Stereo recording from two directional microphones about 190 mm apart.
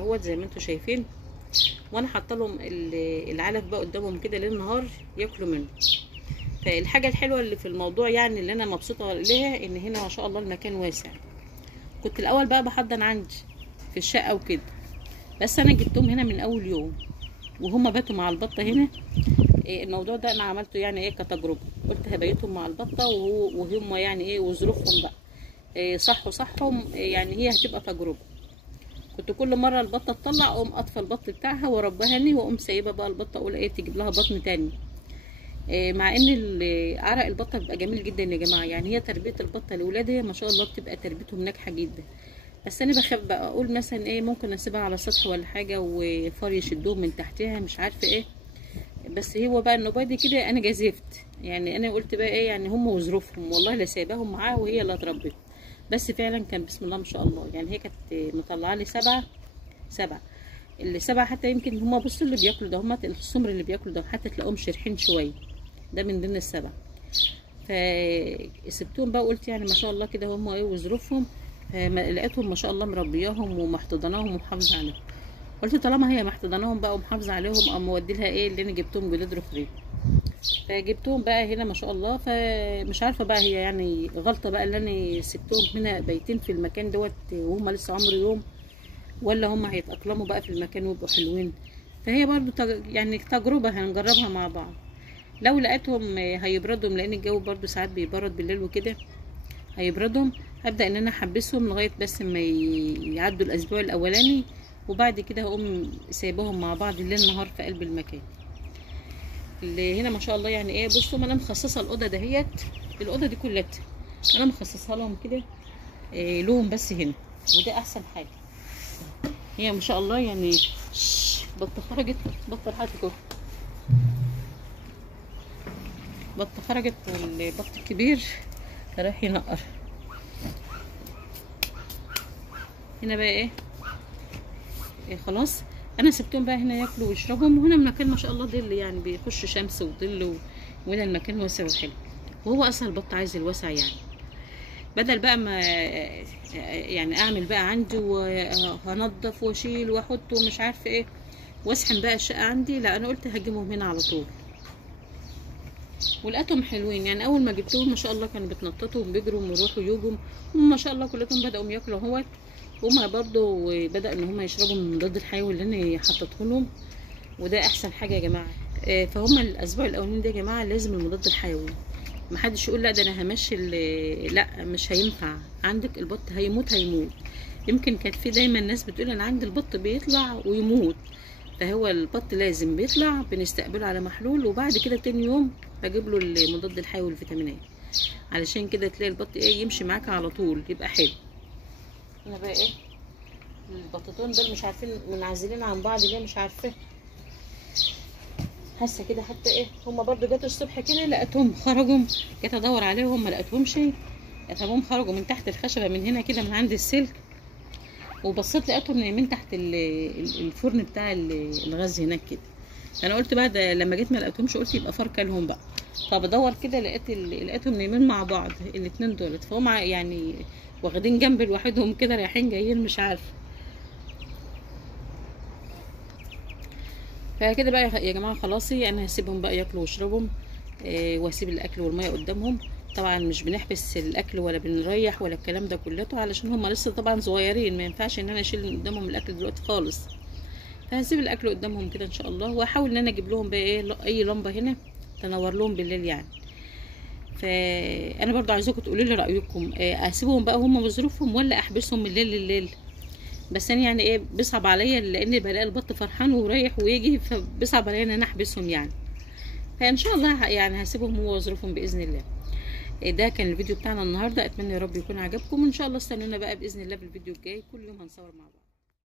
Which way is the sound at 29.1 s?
50° right (ahead or behind).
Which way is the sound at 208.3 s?
60° right (ahead or behind).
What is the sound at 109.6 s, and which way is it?
Speech, 60° right (ahead or behind).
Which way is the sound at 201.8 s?
60° right (ahead or behind).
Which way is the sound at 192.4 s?
55° right (ahead or behind).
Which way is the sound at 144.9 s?
55° right (ahead or behind).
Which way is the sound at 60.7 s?
55° right (ahead or behind).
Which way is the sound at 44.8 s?
55° right (ahead or behind).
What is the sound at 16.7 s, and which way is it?
Chicken, 25° right (ahead or behind).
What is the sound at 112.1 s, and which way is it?
A woman's voice, 60° right (ahead or behind).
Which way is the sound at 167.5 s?
55° right (ahead or behind).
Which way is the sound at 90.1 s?
50° right (ahead or behind).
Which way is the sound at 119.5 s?
50° right (ahead or behind).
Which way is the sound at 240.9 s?
50° right (ahead or behind).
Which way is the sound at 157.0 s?
50° right (ahead or behind).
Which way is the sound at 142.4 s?
50° right (ahead or behind).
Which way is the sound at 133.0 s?
55° right (ahead or behind).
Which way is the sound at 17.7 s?
50° right (ahead or behind).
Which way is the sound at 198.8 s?
55° right (ahead or behind).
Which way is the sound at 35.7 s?
55° right (ahead or behind).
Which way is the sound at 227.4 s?
50° right (ahead or behind).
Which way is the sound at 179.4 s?
50° right (ahead or behind).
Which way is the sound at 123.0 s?
35° right (ahead or behind).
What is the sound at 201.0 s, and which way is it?
Speech, 50° right (ahead or behind).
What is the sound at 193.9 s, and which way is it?
Speech, 55° right (ahead or behind).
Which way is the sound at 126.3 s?
55° right (ahead or behind).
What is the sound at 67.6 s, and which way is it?
Speech, 55° right (ahead or behind).